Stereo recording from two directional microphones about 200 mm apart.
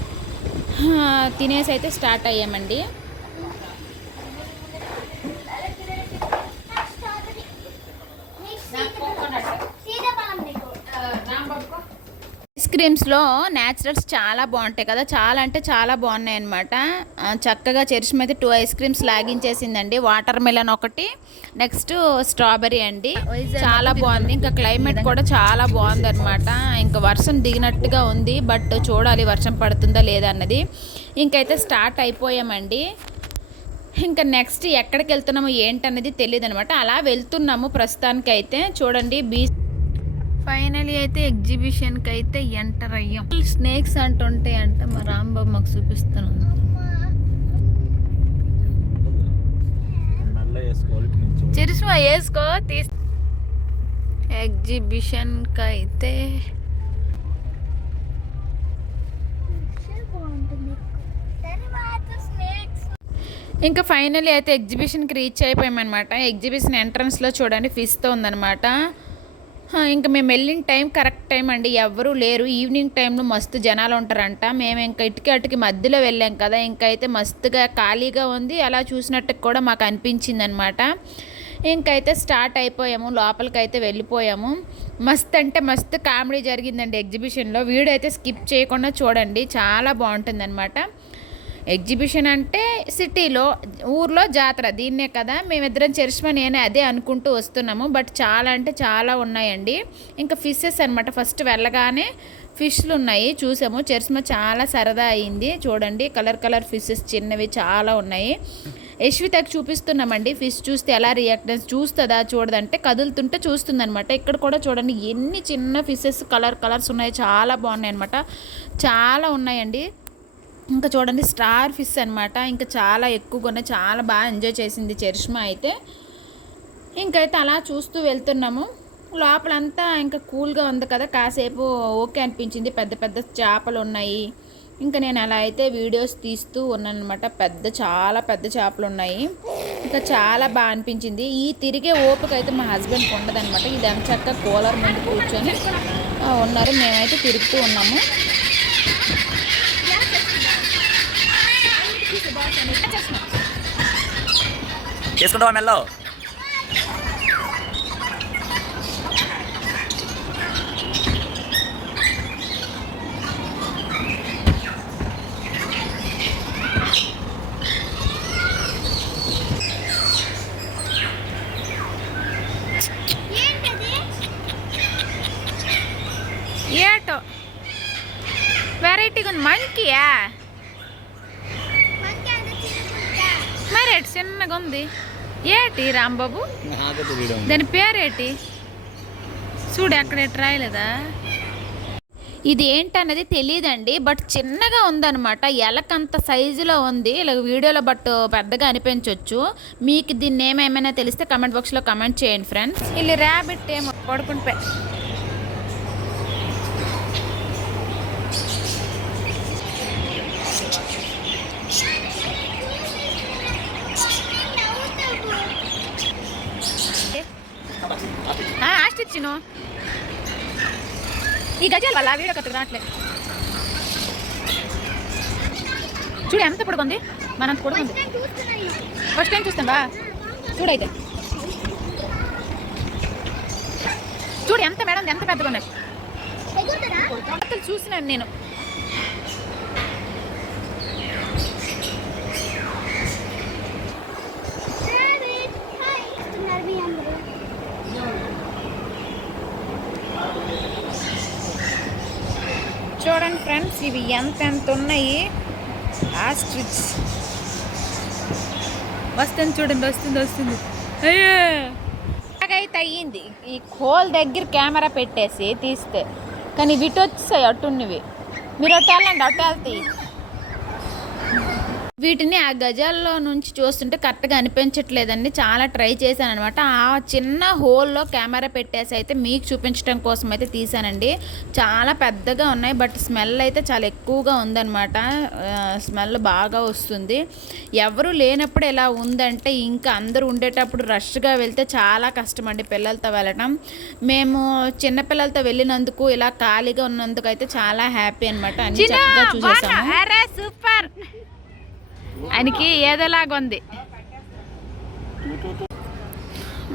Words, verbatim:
తినేసి అయితే start అయ్యామండి. Ice క్రీమ్స్లో naturals చాలా బాగుంటాయి కదా, చాలా అంటే చాలా బాగున్నాయి అన్నమాట. చక్కగా చరిష్మా అయితే two ice creams లాగించేసిందండి. Water melon ఒకటి, నెక్స్ట్ స్ట్రాబెరీ అండి. చాలా బాగుంది. ఇంకా క్లైమేట్ కూడా చాలా బాగుంది అనమాట. ఇంకా వర్షం దిగినట్టుగా ఉంది, బట్ చూడాలి వర్షం పడుతుందా లేదా అన్నది. ఇంకైతే స్టార్ట్ అయిపోయామండి. ఇంకా నెక్స్ట్ ఎక్కడికి వెళ్తున్నామో ఏంటన్నది తెలియదు అనమాట. అలా వెళ్తున్నాము ప్రస్తుతానికి అయితే. చూడండి బీచ్ ఫైనలీ అయితే ఎగ్జిబిషన్కి అయితే ఎంటర్ అయ్యాం. స్నేక్స్ అంటుంటాయి అంట, మా రాంబాబు మాకు చూపిస్తాను. చరిష్మా వేసుకో తీసు. ఎగ్జిబిషన్కి అయితే ఇంకా ఫైనలీ అయితే ఎగ్జిబిషన్కి రీచ్ అయిపోయామన్నమాట. ఎగ్జిబిషన్ ఎంట్రన్స్లో చూడండి ఫిష్తో ఉందన్నమాట. ఇంకా మేము వెళ్ళిన టైం కరెక్ట్ టైం అండి, ఎవరు లేరు. ఈవినింగ్ టైంలో మస్తు జనాలు ఉంటారంట. మేము ఇంకా ఇటుకి అటుకి మధ్యలో వెళ్ళాం కదా, ఇంకా అయితే మస్తుగా ఖాళీగా ఉంది. అలా చూసినట్టు కూడా మాకు అనిపించింది అనమాట. ఇంకైతే స్టార్ట్ అయిపోయాము, లోపలికి అయితే వెళ్ళిపోయాము. మస్తు అంటే మస్తు కామెడీ జరిగిందండి ఎగ్జిబిషన్లో. వీడియో అయితే స్కిప్ చేయకుండా చూడండి, చాలా బాగుంటుంది అనమాట. ఎగ్జిబిషన్ అంటే సిటీలో, ఊర్లో జాతర దీన్నే కదా. మేమిద్దరం చరిష్మా నేనే అదే అనుకుంటూ వస్తున్నాము, బట్ చాలా అంటే చాలా ఉన్నాయండి. ఇంకా ఫిషెస్ అనమాట. ఫస్ట్ వెళ్ళగానే ఫిష్లు ఉన్నాయి చూసాము. చరిష్మా చాలా సరదా అయింది. చూడండి కలర్ కలర్ ఫిషెస్ చిన్నవి చాలా ఉన్నాయి. యశ్వితకి చూపిస్తున్నామండి. ఫిష్ చూస్తే ఎలా రియాక్టెన్స్ చూస్తుందా చూడదంటే కదులుతుంటే చూస్తుంది అనమాట. ఇక్కడ కూడా చూడండి ఎన్ని చిన్న ఫిషెస్ కలర్ కలర్స్ ఉన్నాయి, చాలా బాగున్నాయి అనమాట. చాలా ఉన్నాయండి. ఇంకా చూడండి స్టార్ ఫిష్ అనమాట. ఇంకా చాలా ఎక్కువగా ఉన్నాయి. చాలా బాగా ఎంజాయ్ చేసింది చరిష్మా అయితే. ఇంకైతే అలా చూస్తూ వెళ్తున్నాము. లోపలంతా ఇంకా కూల్గా ఉంది కదా, కాసేపు ఓకే అనిపించింది. పెద్ద పెద్ద చేపలు ఉన్నాయి. ఇంకా నేను అలా అయితే వీడియోస్ తీస్తూ ఉన్నాను అనమాట. పెద్ద చాలా పెద్ద చేపలు ఉన్నాయి. ఇంకా చాలా బాగా అనిపించింది. ఈ తిరిగే ఓపిక అయితే మా హస్బెండ్కి ఉండదనమాట. ఇది ఎంచక్క కూలర్ ముందు కూర్చొని ఉన్నారు, మేమైతే తిరుగుతూ ఉన్నాము. చేసుకుంటావా మెల్లో ఏటో వెరైటీగా ఉంది. మంకీయా? మరి ఎటు చిన్నగా ఉంది. ఏటి రాంబాబు దాని పేరేటి? చూడు అక్కడ ఎటు రాయలేదా? ఇది ఏంటన్నది తెలియదండి, బట్ చిన్నగా ఉందన్నమాట. ఎలకంత సైజులో ఉంది ఇలా వీడియోలో, బట్ పెద్దగా అనిపించవచ్చు. మీకు దీన్ని ఏమైనా తెలిస్తే కమెంట్ బాక్స్లో కమెంట్ చేయండి ఫ్రెండ్స్. ಇಲ್ಲಿ ర్యాబిట్ ఏమో పడుకుంటే అష్టిచ్చిను ఈ గజాలు వాళ్ళ వీడియో కట్టుకు రావట్లే. చూడు ఎంత పొడుగుంది, మనంత పొడుగుంది. ఫస్ట్ టైం చూస్తావా? చూడైతే చూడు ఎంత మేడం, ఎంత పెద్దగా ఉన్నది. అసలు చూసినాను నేను. చూడండి ఫ్రెండ్స్, ఇవి ఎంత ఎంత ఉన్నాయి. ఆస్ట్రిచ్ వస్తుంది చూడండి, వస్తుంది వస్తుంది. అయ్యో అయితే అయ్యింది ఈ హోల్ దగ్గర కెమెరా పెట్టేసి తీస్తే, కానీ విటు వచ్చేసాయి అట్టున్నవి. మీరు అట్టు వెళ్ళండి, అట్టు వెళ్తాయి. వీటిని ఆ గజాల్లో నుంచి చూస్తుంటే కరెక్ట్గా అనిపించట్లేదండి. చాలా ట్రై చేశాను అనమాట. ఆ చిన్న హోల్లో కెమెరా పెట్టేసి అయితే మీకు చూపించడం కోసం అయితే తీసానండి. చాలా పెద్దగా ఉన్నాయి, బట్ స్మెల్ అయితే చాలా ఎక్కువగా ఉందన్నమాట. స్మెల్ బాగా వస్తుంది. ఎవరు లేనప్పుడు ఎలా ఉందంటే, ఇంకా అందరూ ఉండేటప్పుడు రష్గా వెళ్తే చాలా కష్టం అండి పిల్లలతో వెళ్ళటం. మేము చిన్నపిల్లలతో వెళ్ళినందుకు, ఇలా ఖాళీగా ఉన్నందుకు అయితే చాలా హ్యాపీ అనమాట. అన్ని చక్కగా చూసేసాము. సూపర్. ఆయనకి ఏదోలాగా ఉంది.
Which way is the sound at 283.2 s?
45° right (ahead or behind).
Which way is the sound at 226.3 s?
5° left (ahead or behind).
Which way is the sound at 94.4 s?
45° right (ahead or behind).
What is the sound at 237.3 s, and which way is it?
Speech, 5° right (ahead or behind).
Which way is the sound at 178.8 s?
5° left (ahead or behind).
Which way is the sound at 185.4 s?
5° left (ahead or behind).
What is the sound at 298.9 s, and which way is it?
Speech, centre (ahead or behind).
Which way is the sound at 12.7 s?
40° right (ahead or behind).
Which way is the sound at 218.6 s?
5° left (ahead or behind).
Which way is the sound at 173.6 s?
30° right (ahead or behind).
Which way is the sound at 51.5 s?
Centre (ahead or behind).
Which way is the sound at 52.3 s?
5° left (ahead or behind).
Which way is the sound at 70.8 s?
40° right (ahead or behind).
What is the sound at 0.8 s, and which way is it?
A woman's voice, 30° right (ahead or behind).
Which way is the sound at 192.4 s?
45° right (ahead or behind).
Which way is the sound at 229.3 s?
5° right (ahead or behind).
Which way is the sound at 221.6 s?
20° left (ahead or behind).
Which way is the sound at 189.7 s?
5° left (ahead or behind).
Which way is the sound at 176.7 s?
5° left (ahead or behind).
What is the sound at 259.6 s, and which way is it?
A woman's voice, 5° left (ahead or behind).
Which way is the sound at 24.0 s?
45° right (ahead or behind).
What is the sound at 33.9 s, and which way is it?
A woman's voice, 35° right (ahead or behind).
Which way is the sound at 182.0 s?
35° right (ahead or behind).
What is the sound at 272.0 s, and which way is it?
A woman's voice, 40° right (ahead or behind).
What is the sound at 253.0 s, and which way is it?
Speech, 5° right (ahead or behind).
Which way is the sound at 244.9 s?
40° right (ahead or behind).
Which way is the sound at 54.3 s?
Centre (ahead or behind).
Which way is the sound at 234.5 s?
5° left (ahead or behind).